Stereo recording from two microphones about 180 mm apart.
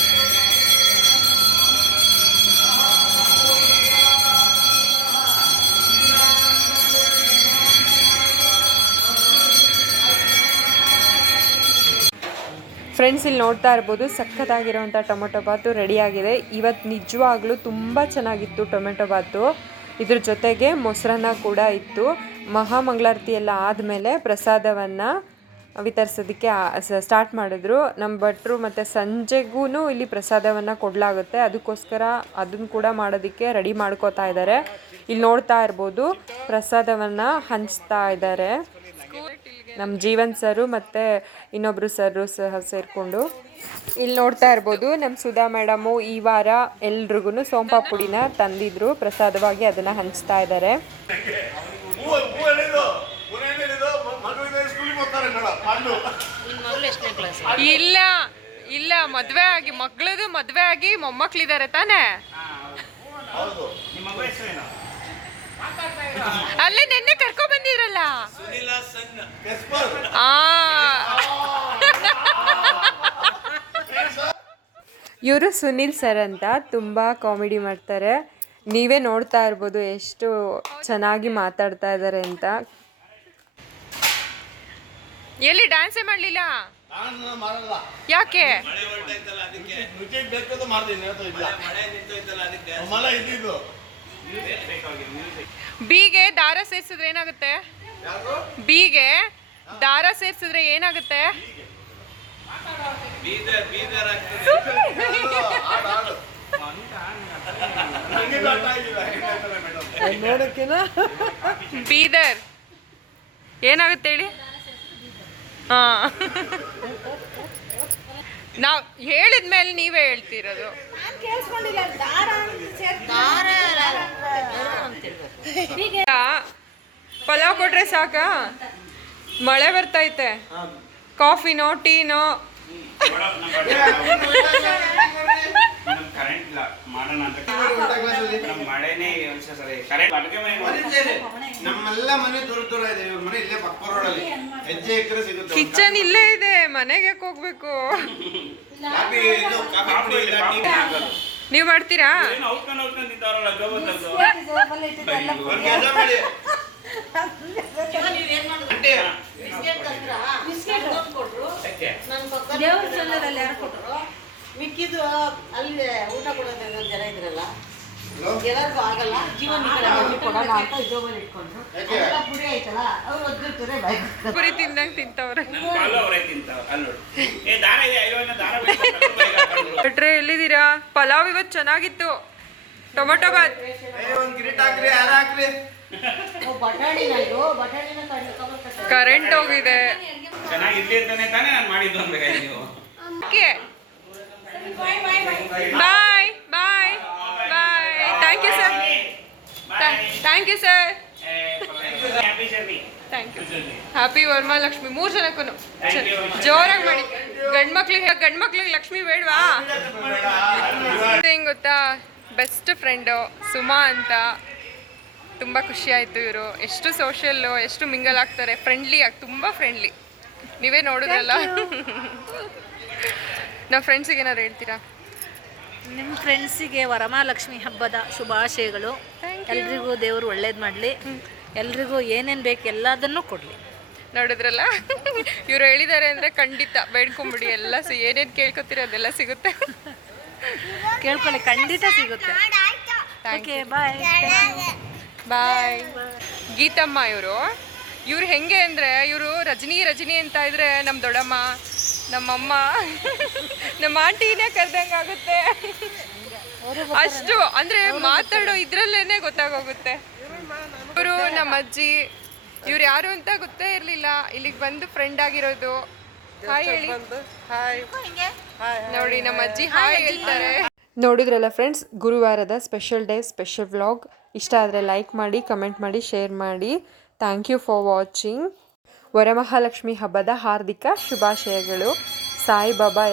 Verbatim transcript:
Friends, ಇಲ್ಲಿ ನೋಡ್ತಾ ಇರ್ಬೋದು ಸಖತ್ತಾಗಿರೋವಂಥ ಟೊಮೆಟೊ ಬಾತು ರೆಡಿಯಾಗಿದೆ. ಇವತ್ತು ನಿಜವಾಗ್ಲೂ ತುಂಬ ಚೆನ್ನಾಗಿತ್ತು ಟೊಮೆಟೊ ಬಾತು. ಇದ್ರ ಜೊತೆಗೆ ಮೊಸರನ್ನ ಕೂಡ ಇತ್ತು. ಮಹಾಮಂಗಳಾರತಿ ಎಲ್ಲ ಆದಮೇಲೆ ಪ್ರಸಾದವನ್ನು ವಿತರಿಸೋದಕ್ಕೆ ಸ್ಟಾರ್ಟ್ ಮಾಡಿದ್ರು ನಮ್ಮ ಭಟ್ರು. ಮತ್ತು ಸಂಜೆಗೂ ಇಲ್ಲಿ ಪ್ರಸಾದವನ್ನು ಕೊಡಲಾಗುತ್ತೆ, ಅದಕ್ಕೋಸ್ಕರ ಅದನ್ನು ಕೂಡ ಮಾಡೋದಕ್ಕೆ ರೆಡಿ ಮಾಡ್ಕೋತಾ ಇದ್ದಾರೆ. ಇಲ್ಲಿ ನೋಡ್ತಾ ಇರ್ಬೋದು ಪ್ರಸಾದವನ್ನು ಹಂಚ್ತಾ ಇದ್ದಾರೆ ನಮ್ಮ ಜೀವನ್ ಸರು ಮತ್ತು ಇನ್ನೊಬ್ಬರು ಸರು ಸಹ ಸೇರಿಕೊಂಡು. ಇಲ್ಲಿ ನೋಡ್ತಾ ಇರ್ಬೋದು ನಮ್ಮ ಸುಧಾ ಮೇಡಮು ಈ ವಾರ ಎಲ್ರಿಗೂ ಸೋಂಪಾಪುಡಿನ ತಂದಿದ್ರು ಪ್ರಸಾದವಾಗಿ, ಅದನ್ನು ಹಂಚ್ತಾ ಇದ್ದಾರೆ. ಇಲ್ಲ ಇಲ್ಲ ಮದ್ವೆ ಆಗಿ ಮಗಳದು ಮದ್ವೆ ಆಗಿ ಮೊಮ್ಮಕ್ಳಿದ್ದಾರೆ ತಾನೇ. ಅಲ್ಲೇ ನೆನ್ನೆ ಕರ್ಕೊ ಬಂದಿರಲ್ಲ. ಇವರು ಸುನಿಲ್ ಸರ್ ಅಂತ ತುಂಬ ಕಾಮಿಡಿ ಮಾಡ್ತಾರೆ. ನೀವೇ ನೋಡ್ತಾ ಇರ್ಬೋದು ಎಷ್ಟು ಚೆನ್ನಾಗಿ ಮಾತಾಡ್ತಾ ಇದ್ದಾರೆ ಅಂತ. ಎಲ್ಲಿ ಡ್ಯಾನ್ಸೇ ಮಾಡಲಿಲ್ಲ ಯಾಕೆ? ಬೀಗೆ ದಾರ ಸೇರ್ಸಿದ್ರೆ ಏನಾಗುತ್ತೆ? ಬೀಗೆ ದಾರ ಸೇರ್ಸಿದ್ರೆ ಏನಾಗುತ್ತೆ? ಬೀದರ್ ಏನಾಗುತ್ತೆ ಹೇಳಿ? ಹಾ, ನಾವ್ ಹೇಳಿದ್ಮೇಲೆ ನೀವೇ ಹೇಳ್ತಿರೋದು. ಪಲಾವ್ ಕೊಟ್ರೆ ಸಾಕ? ಮಳೆ ಬರ್ತೈತೆ. ಕಾಫಿನೋ ಟೀನೋ? ಕಿಚನ್ ಇಲ್ಲೇ ಇದೆ, ಮನೆಗೆ ಹೋಗ್ಬೇಕು. ನೀವ್ ಮಾಡ್ತೀರಾ? ಮಿಕ್ಕಿದ್ದು ಅಲ್ಲಿ ಊಟ ಕೊಡೋದು ಜನ ಇದ್ರಲ್ಲ ಎಲ್ಲರಿಗೂ ಆಗಲ್ಲ. ಜೀವನ ಪುಡಿ ಆಯ್ತಲ್ಲ ಅವ್ರು ಒದ್ದಿರ್ತಾರೆ, ಪುರಿ ತಿಂದಂಗೆ ತಿಂತವ್ರೆ. ಭಟ್ರೆ ಎಲ್ಲಿದ್ದೀರಾ? ಪಲಾವ್ ಇವತ್ತು ಚೆನ್ನಾಗಿತ್ತು. ಟೊಮೊಟೊ ಬಾತ್ ಕರೆಂಟ್ ಹೋಗಿದೆ. ಬಾಯ್ ಬಾಯ್ ಬಾಯ್. Thank you sir. Thank you sir. Thank you. Happy Varamahalakshmi ಮೂರು ಜನಕ್ಕೂ ಜೋರಾಗಿ ಮಾಡಿ. ಗಂಡು ಮಕ್ಳಿಗೆ ಗಂಡು ಮಕ್ಳಿಗೆ ಲಕ್ಷ್ಮಿ ಬೇಡವಾ? ಹೆಂಗ್ ಗೊತ್ತಾ, ಬೆಸ್ಟ್ ಫ್ರೆಂಡು ಸುಮಾ ಅಂತ. ತುಂಬ ಖುಷಿ ಆಯಿತು. ಇವರು ಎಷ್ಟು ಸೋಷಿಯಲ್ಲು, ಎಷ್ಟು ಮಿಂಗಲ್ ಆಗ್ತಾರೆ, ಫ್ರೆಂಡ್ಲಿ ಆಗಿ, ತುಂಬ ಫ್ರೆಂಡ್ಲಿ. ನೀವೇ ನೋಡಿದ್ರಲ್ಲ. ನಮ್ಮ ಫ್ರೆಂಡ್ಸಿಗೆ ಏನಾದ್ರು ಹೇಳ್ತೀರಾ? ನಿಮ್ಮ ಫ್ರೆಂಡ್ಸಿಗೆ ವರಮಹಾಲಕ್ಷ್ಮಿ ಹಬ್ಬದ ಶುಭಾಶಯಗಳು. ಎಲ್ರಿಗೂ ದೇವರು ಒಳ್ಳೇದು ಮಾಡಲಿ, ಎಲ್ರಿಗೂ ಏನೇನು ಬೇಕು ಎಲ್ಲದನ್ನೂ ಕೊಡಲಿ. ನೋಡಿದ್ರಲ್ಲ, ಇವರು ಹೇಳಿದ್ದಾರೆ ಅಂದರೆ ಖಂಡಿತ ಬೇಡ್ಕೊಂಬಿಡಿ. ಎಲ್ಲ ಸಿ ಏನೇನು ಕೇಳ್ಕೊತೀರಿ ಅದೆಲ್ಲ ಸಿಗುತ್ತೆ. ಕೇಳ್ಕೊಳ್ಳಿ, ಖಂಡಿತ ಸಿಗುತ್ತೆ. ಓಕೆ, ಬಾಯ್ ಬಾಯ್. ಗೀತಮ್ಮ ಇವರು ಇವ್ರು ಹೆಂಗೆ ಅಂದರೆ, ಇವರು ರಜನಿ ರಜನಿ ಅಂತ ಇದ್ರೆ ನಮ್ಮ ದೊಡ್ಡಮ್ಮ, ನಮ್ಮಮ್ಮ, ನಮ್ಮ ಆಂಟಿನೇ ಕರೆದಂಗೆ ಆಗುತ್ತೆ. ಅಷ್ಟು ಅಂದರೆ ಮಾತಾಡೋ ಇದ್ರಲ್ಲೇನೆ ಗೊತ್ತಾಗೋಗುತ್ತೆ. ಇವರು ನಮ್ಮ ಅಜ್ಜಿ. ಇವ್ರು ಯಾರು ಅಂತ ಗೊತ್ತೇ ಇರಲಿಲ್ಲ, ಇಲ್ಲಿಗೆ ಬಂದು ಫ್ರೆಂಡ್ ಆಗಿರೋದು. ಹಾಯ್ ಹೇಳಿ. ನೋಡಿ ನಮ್ಮ ಅಜ್ಜಿ ಹಾಯ್ ಹೇಳ್ತಾರೆ. ನೋಡಿದ್ರಲ್ಲ friends, ಗುರುವಾರದ special day special vlog. ಇಷ್ಟ ಆದರೆ ಲೈಕ್ ಮಾಡಿ, ಕಮೆಂಟ್ ಮಾಡಿ, ಶೇರ್ ಮಾಡಿ. Thank you for watching. Varamahalakshmi ಹಬ್ಬದ ಹಾರ್ದಿಕ ಶುಭಾಶಯಗಳು. ಸಾಯಿಬಾಬಾ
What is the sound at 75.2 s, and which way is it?
A woman's voice, 20° right (ahead or behind).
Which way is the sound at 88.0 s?
Centre (ahead or behind).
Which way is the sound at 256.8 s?
10° right (ahead or behind).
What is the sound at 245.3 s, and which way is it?
Speech, 25° left (ahead or behind).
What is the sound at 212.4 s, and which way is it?
Speech, 25° left (ahead or behind).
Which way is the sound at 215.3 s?
20° left (ahead or behind).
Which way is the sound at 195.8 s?
10° left (ahead or behind).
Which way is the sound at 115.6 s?
5° left (ahead or behind).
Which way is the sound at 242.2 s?
55° left (ahead or behind).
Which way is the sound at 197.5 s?
10° left (ahead or behind).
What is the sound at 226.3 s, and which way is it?
A woman's voice, 5° right (ahead or behind).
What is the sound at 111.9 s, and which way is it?
A woman's voice, 5° right (ahead or behind).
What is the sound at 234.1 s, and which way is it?
Speech, 20° left (ahead or behind).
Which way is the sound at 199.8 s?
5° left (ahead or behind).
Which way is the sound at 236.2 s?
25° left (ahead or behind).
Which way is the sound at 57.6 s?
Centre (ahead or behind).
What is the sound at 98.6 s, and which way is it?
A woman's voice, 5° right (ahead or behind).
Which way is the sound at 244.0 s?
45° left (ahead or behind).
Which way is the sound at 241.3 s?
5° right (ahead or behind).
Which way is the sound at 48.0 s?
20° right (ahead or behind).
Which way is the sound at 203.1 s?
5° left (ahead or behind).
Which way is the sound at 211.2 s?
20° left (ahead or behind).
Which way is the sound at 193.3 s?
5° left (ahead or behind).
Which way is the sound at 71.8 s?
5° right (ahead or behind).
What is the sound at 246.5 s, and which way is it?
A woman's voice, 5° right (ahead or behind).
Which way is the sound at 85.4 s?
10° left (ahead or behind).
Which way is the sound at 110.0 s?
45° right (ahead or behind).